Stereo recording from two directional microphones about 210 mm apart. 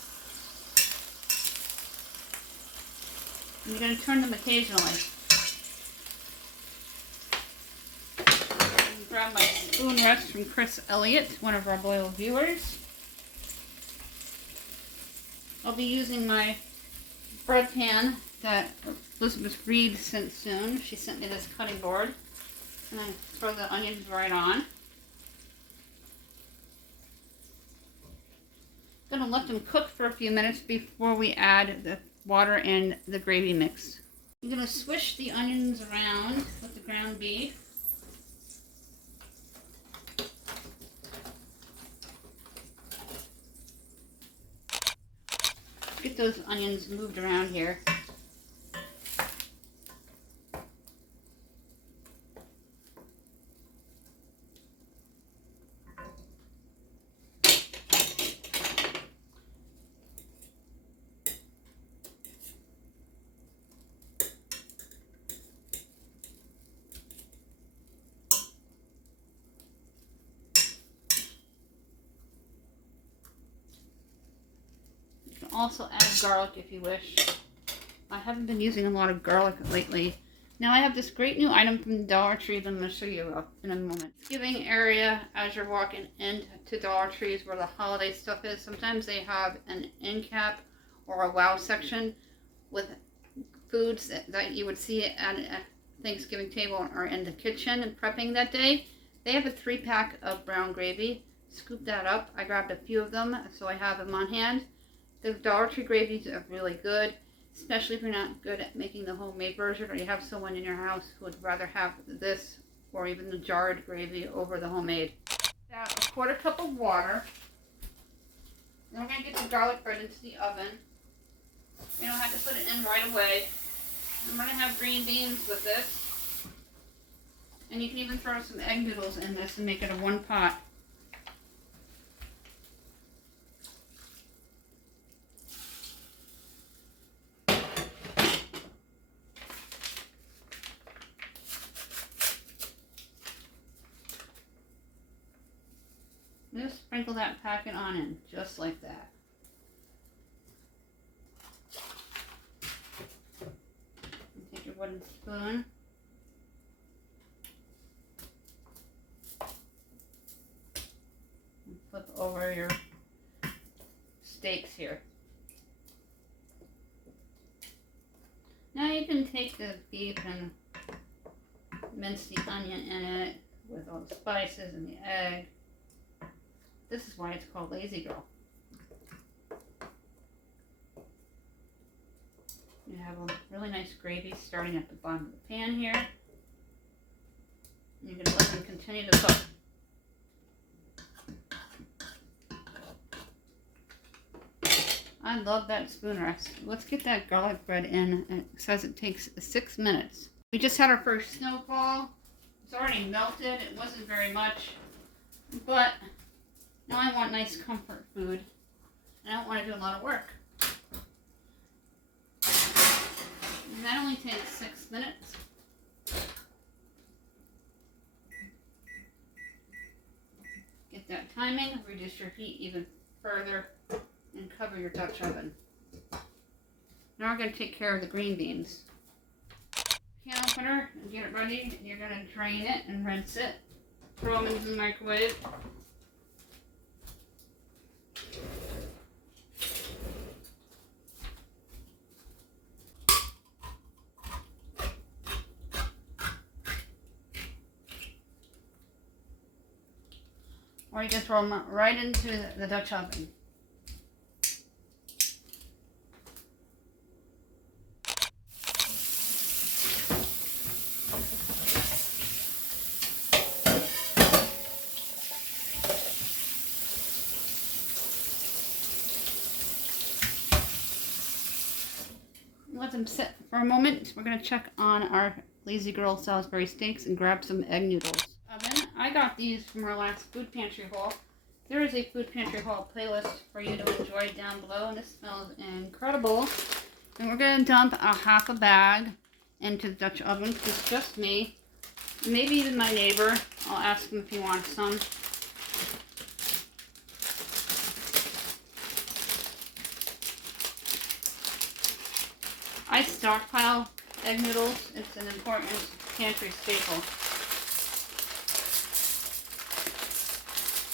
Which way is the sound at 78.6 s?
45° left (ahead or behind).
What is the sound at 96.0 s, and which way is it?
A woman's voice, 5° right (ahead or behind).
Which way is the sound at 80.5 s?
35° left (ahead or behind).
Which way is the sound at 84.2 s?
Centre (ahead or behind).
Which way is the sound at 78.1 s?
25° left (ahead or behind).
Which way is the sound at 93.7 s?
5° right (ahead or behind).